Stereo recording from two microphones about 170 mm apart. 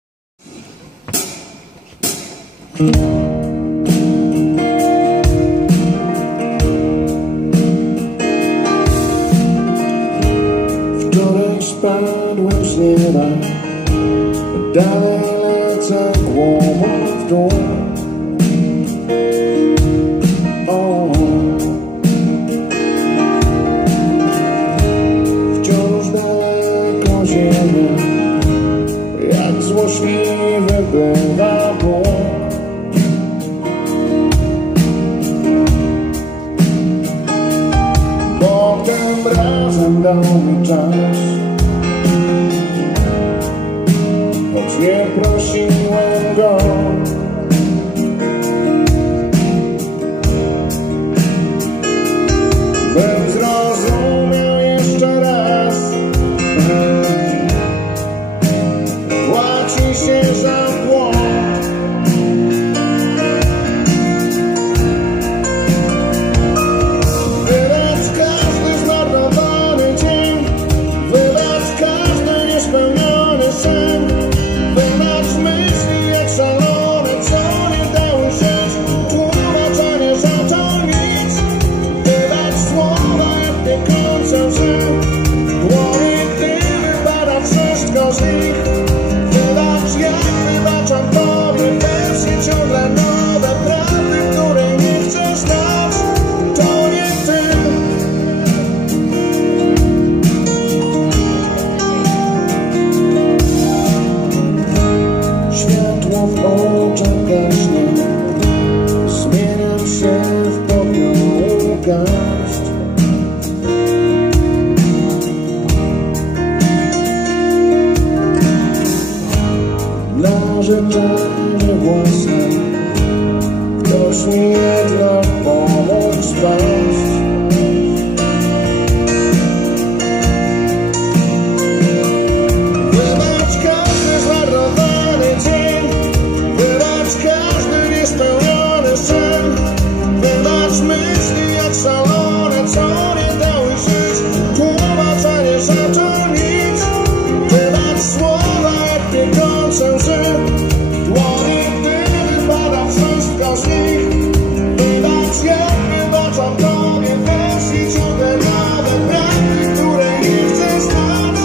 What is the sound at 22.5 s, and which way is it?
Music, 50° left (ahead or behind).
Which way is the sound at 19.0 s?
50° left (ahead or behind).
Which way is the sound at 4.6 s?
50° left (ahead or behind).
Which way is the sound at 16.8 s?
50° left (ahead or behind).